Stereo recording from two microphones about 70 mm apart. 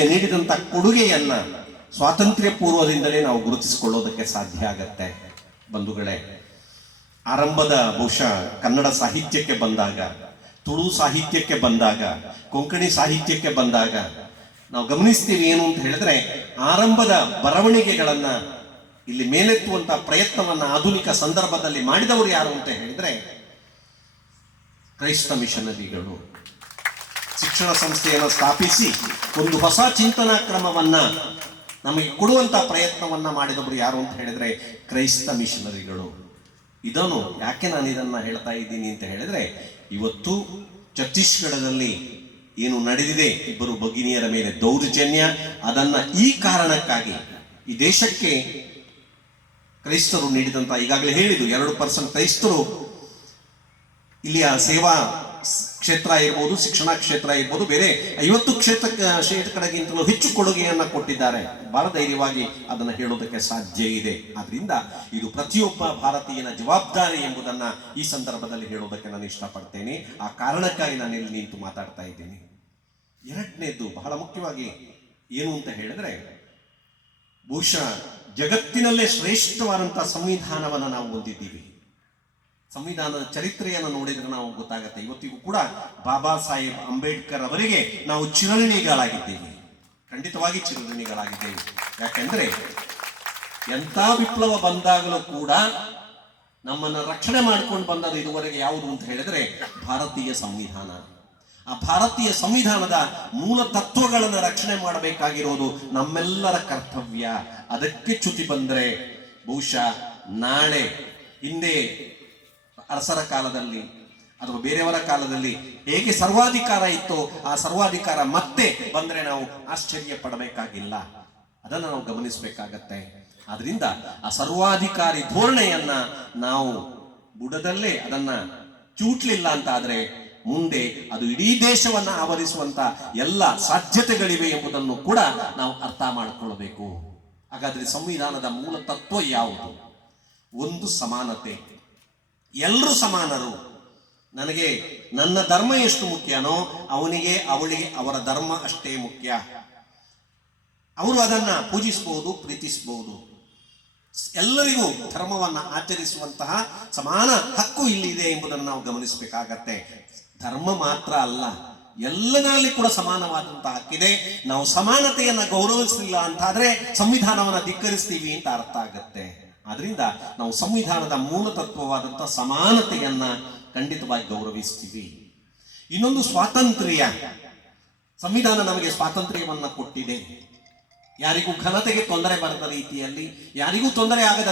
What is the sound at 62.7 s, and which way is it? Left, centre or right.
A man's voice, right.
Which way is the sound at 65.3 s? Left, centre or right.
Right.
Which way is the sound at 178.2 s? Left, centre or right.
Right.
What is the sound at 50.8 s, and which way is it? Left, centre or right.
A man's voice, right.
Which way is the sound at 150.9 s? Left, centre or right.
Right.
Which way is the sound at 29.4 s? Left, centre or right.
Right.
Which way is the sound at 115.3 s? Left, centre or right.
Right.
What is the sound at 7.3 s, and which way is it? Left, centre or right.
A man's voice, right.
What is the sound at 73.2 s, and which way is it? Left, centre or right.
A man's voice, right.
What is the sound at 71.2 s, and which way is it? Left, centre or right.
A man's voice, right.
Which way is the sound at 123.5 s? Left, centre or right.
Right.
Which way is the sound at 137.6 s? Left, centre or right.
Right.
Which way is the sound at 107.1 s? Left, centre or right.
Right.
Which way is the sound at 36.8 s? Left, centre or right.
Right.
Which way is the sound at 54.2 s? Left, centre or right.
Right.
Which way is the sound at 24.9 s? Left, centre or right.
Right.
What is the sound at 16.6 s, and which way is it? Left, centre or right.
A man's voice, right.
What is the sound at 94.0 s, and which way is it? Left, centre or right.
A man's voice, right.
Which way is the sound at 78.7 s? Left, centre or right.
Right.